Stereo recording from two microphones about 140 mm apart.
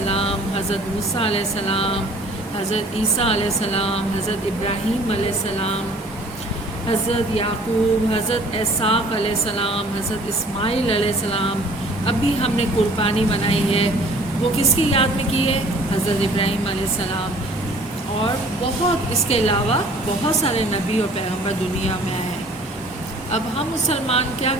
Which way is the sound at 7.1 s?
45° left (ahead or behind).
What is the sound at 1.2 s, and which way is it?
Speech, 45° left (ahead or behind).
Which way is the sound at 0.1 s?
45° left (ahead or behind).